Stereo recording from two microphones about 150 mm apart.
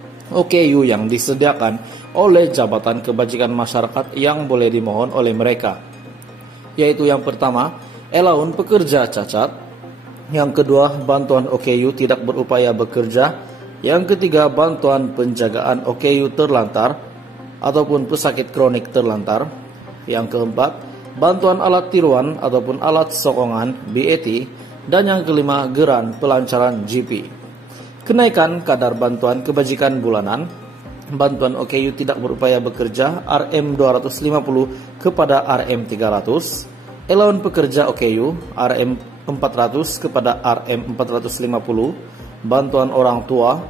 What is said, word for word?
O K U yang disediakan oleh Jabatan Kebajikan Masyarakat yang boleh dimohon oleh mereka, yaitu yang pertama, allowance pekerja cacat, yang kedua, bantuan O K U tidak berupaya bekerja, yang ketiga, bantuan penjagaan O K U terlantar ataupun pesakit kronik terlantar, yang keempat, bantuan alat tiruan ataupun alat sokongan B A T, dan yang kelima, geran pelancaran G P. Kenaikan kadar bantuan kebajikan bulanan, bantuan O K U tidak berupaya bekerja R M dua ratus lima puluh kepada R M tiga ratus, allowance pekerja O K U R M empat ratus kepada R M empat ratus lima puluh, bantuan orang tua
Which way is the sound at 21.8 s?
25° right (ahead or behind).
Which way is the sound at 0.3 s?
30° right (ahead or behind).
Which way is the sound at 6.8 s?
30° right (ahead or behind).